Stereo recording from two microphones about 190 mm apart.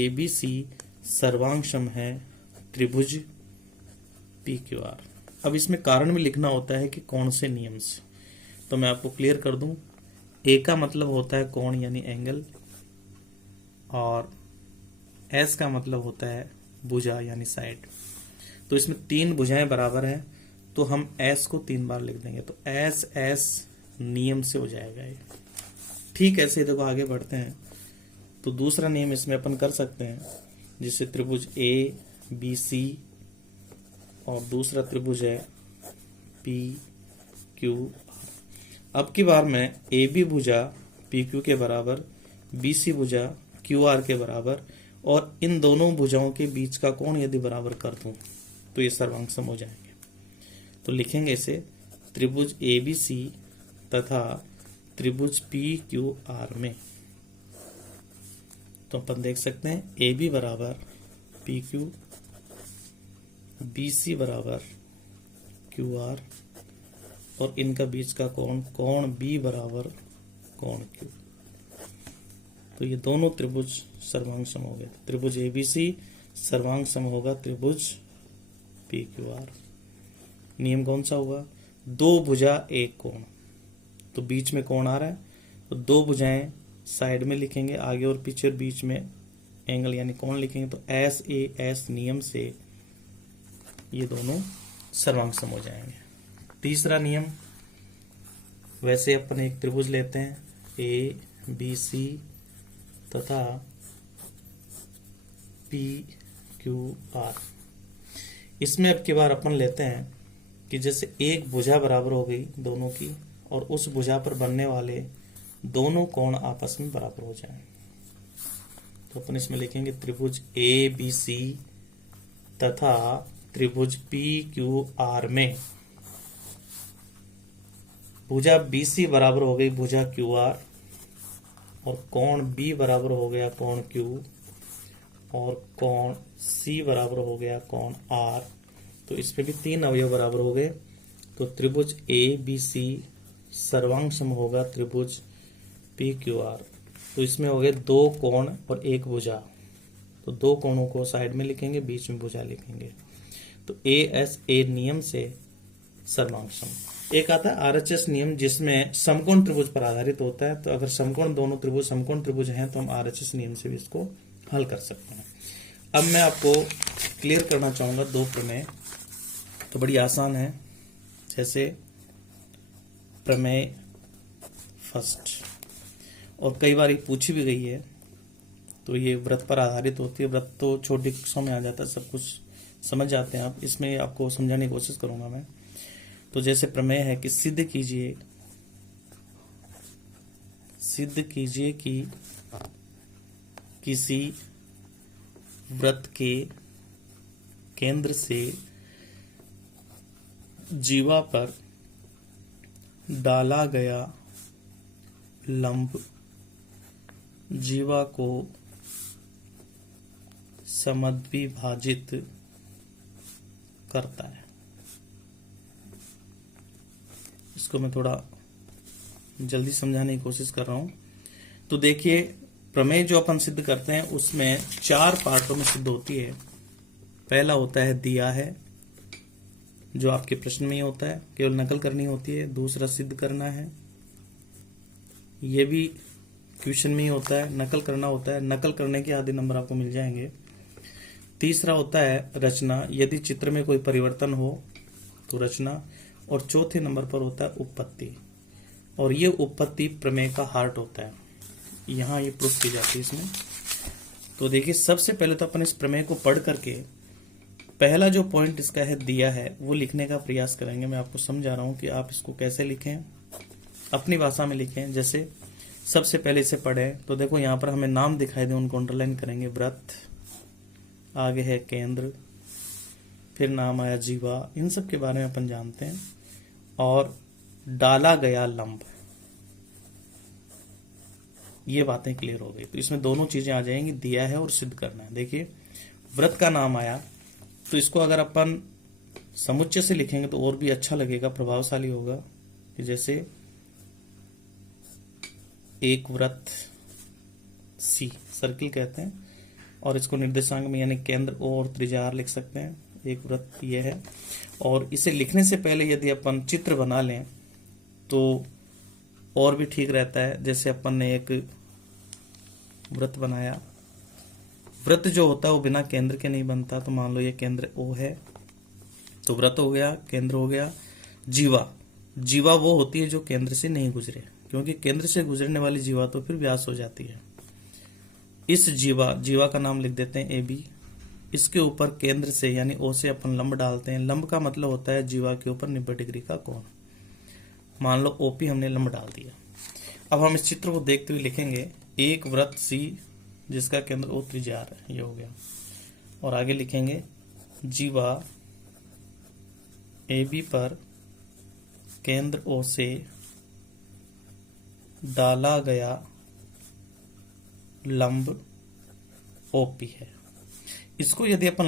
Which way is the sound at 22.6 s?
45° left (ahead or behind).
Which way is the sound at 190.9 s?
40° left (ahead or behind).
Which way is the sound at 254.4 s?
45° left (ahead or behind).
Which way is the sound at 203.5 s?
45° left (ahead or behind).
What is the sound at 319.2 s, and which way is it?
Speech, 50° left (ahead or behind).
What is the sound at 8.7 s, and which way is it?
Speech, 45° left (ahead or behind).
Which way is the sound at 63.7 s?
50° left (ahead or behind).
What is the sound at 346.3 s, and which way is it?
Speech, 50° left (ahead or behind).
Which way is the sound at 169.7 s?
45° left (ahead or behind).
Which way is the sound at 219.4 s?
45° left (ahead or behind).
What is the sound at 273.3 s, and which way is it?
Speech, 45° left (ahead or behind).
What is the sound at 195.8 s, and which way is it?
Speech, 45° left (ahead or behind).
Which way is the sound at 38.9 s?
45° left (ahead or behind).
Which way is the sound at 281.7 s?
40° left (ahead or behind).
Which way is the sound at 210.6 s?
45° left (ahead or behind).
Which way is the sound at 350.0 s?
50° left (ahead or behind).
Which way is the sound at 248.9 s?
45° left (ahead or behind).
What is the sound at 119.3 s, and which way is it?
Speech, 55° left (ahead or behind).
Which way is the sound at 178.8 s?
45° left (ahead or behind).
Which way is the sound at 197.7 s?
45° left (ahead or behind).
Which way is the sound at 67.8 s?
45° left (ahead or behind).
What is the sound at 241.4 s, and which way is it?
Speech, 45° left (ahead or behind).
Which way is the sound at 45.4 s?
45° left (ahead or behind).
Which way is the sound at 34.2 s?
45° left (ahead or behind).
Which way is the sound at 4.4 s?
45° left (ahead or behind).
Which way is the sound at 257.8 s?
50° left (ahead or behind).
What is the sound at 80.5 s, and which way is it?
Speech, 45° left (ahead or behind).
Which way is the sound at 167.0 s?
45° left (ahead or behind).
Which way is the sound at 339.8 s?
45° left (ahead or behind).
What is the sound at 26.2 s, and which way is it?
A man's voice, 45° left (ahead or behind).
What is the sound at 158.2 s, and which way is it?
Speech, 40° left (ahead or behind).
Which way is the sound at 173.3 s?
45° left (ahead or behind).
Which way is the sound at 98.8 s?
50° left (ahead or behind).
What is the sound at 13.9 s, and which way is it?
Speech, 50° left (ahead or behind).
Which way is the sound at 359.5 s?
50° left (ahead or behind).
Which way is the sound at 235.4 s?
50° left (ahead or behind).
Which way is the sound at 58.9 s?
45° left (ahead or behind).